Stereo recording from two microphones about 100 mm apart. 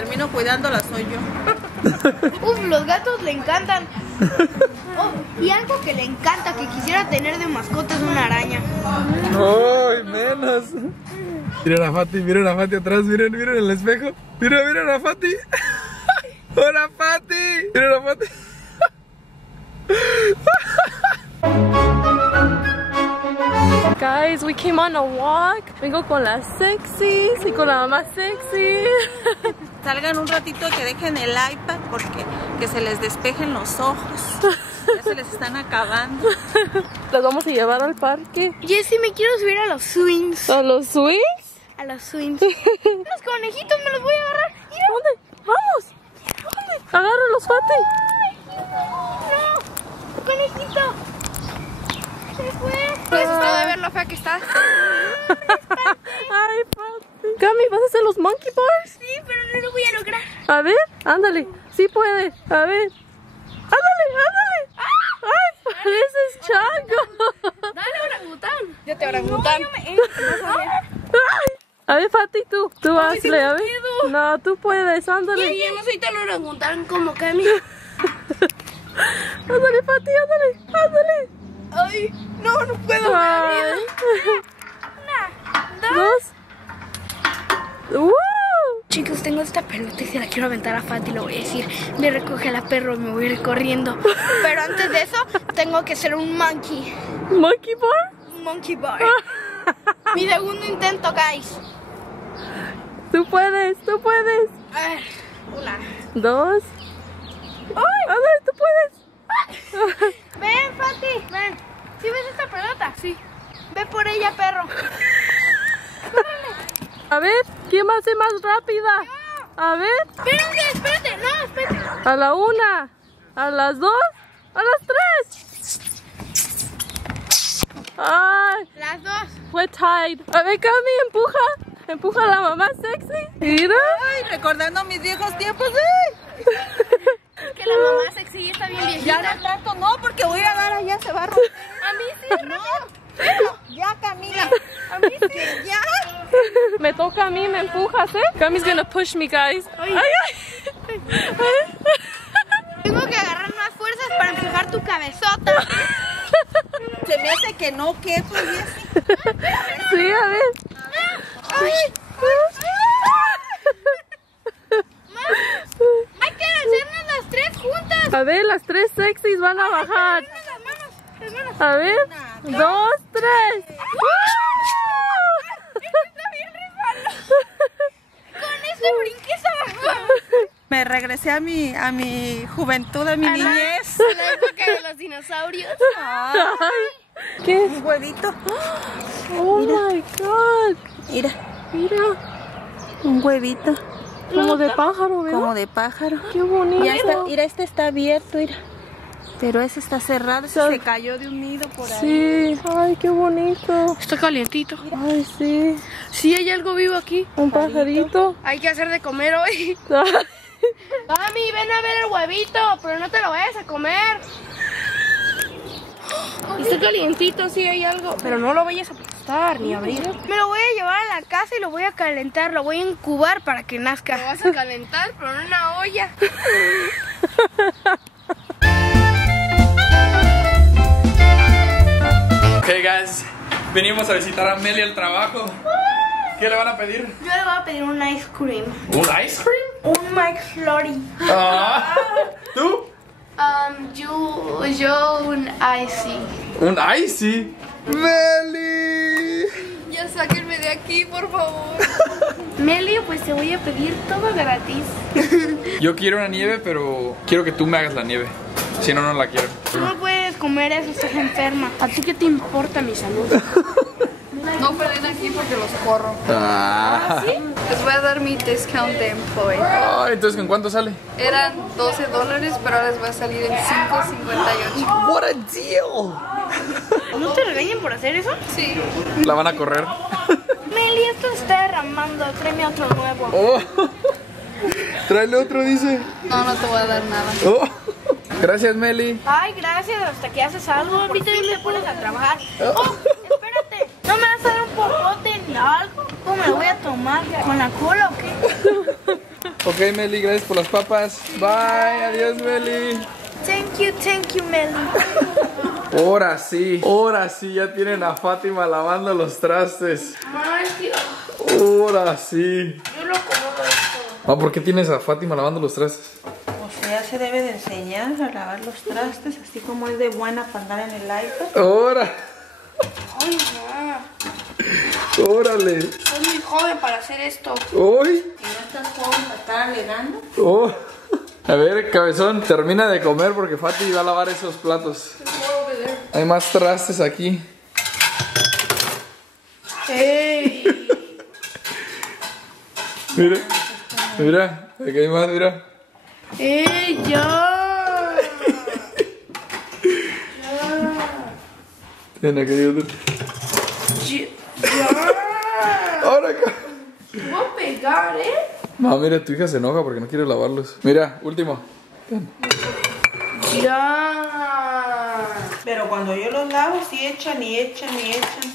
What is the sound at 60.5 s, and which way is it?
Speech, 15° right (ahead or behind).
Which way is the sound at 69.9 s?
Centre (ahead or behind).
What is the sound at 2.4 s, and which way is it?
A woman's voice, centre (ahead or behind).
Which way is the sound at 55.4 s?
Centre (ahead or behind).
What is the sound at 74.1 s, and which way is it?
A woman's voice, 5° right (ahead or behind).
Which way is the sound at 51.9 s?
5° right (ahead or behind).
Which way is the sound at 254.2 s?
10° left (ahead or behind).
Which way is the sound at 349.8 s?
10° left (ahead or behind).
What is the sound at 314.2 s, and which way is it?
Speech, 20° right (ahead or behind).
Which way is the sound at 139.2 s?
10° left (ahead or behind).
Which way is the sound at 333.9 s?
10° right (ahead or behind).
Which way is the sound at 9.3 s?
20° right (ahead or behind).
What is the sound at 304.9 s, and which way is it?
Speech, 20° right (ahead or behind).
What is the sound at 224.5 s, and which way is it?
A woman's voice, 20° left (ahead or behind).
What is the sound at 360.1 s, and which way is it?
A man's voice, 40° left (ahead or behind).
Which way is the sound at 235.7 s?
5° right (ahead or behind).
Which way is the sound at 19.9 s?
15° right (ahead or behind).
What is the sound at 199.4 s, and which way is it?
Speech, 40° left (ahead or behind).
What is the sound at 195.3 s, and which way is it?
Speech, 35° left (ahead or behind).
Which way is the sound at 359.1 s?
35° left (ahead or behind).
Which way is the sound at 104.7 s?
Centre (ahead or behind).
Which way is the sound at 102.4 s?
10° right (ahead or behind).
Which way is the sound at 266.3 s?
Centre (ahead or behind).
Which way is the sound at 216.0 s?
Centre (ahead or behind).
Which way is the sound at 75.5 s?
10° left (ahead or behind).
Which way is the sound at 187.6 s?
20° left (ahead or behind).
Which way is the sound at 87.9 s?
20° right (ahead or behind).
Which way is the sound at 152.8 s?
10° right (ahead or behind).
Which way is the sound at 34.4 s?
30° right (ahead or behind).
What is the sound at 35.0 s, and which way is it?
A woman's voice, 10° right (ahead or behind).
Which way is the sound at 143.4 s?
15° left (ahead or behind).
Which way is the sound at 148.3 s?
Centre (ahead or behind).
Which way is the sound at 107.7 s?
Centre (ahead or behind).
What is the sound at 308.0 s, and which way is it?
Speech, 15° right (ahead or behind).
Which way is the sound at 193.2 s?
20° left (ahead or behind).